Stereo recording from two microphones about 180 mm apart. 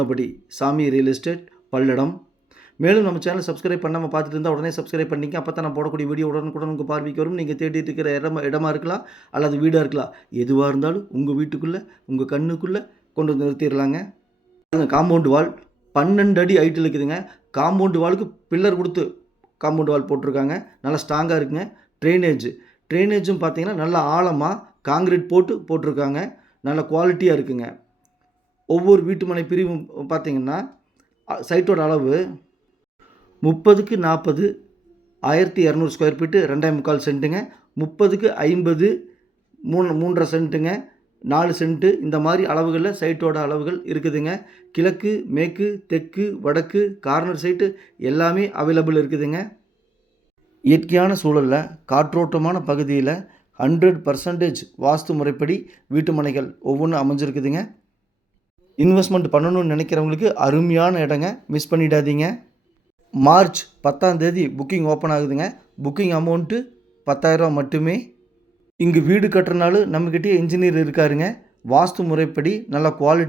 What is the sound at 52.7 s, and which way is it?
Speech, 45° left (ahead or behind).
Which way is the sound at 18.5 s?
5° right (ahead or behind).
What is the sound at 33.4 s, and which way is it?
Speech, 5° right (ahead or behind).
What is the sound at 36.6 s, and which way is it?
Speech, 5° right (ahead or behind).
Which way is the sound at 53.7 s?
5° right (ahead or behind).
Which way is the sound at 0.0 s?
5° right (ahead or behind).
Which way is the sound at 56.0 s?
5° right (ahead or behind).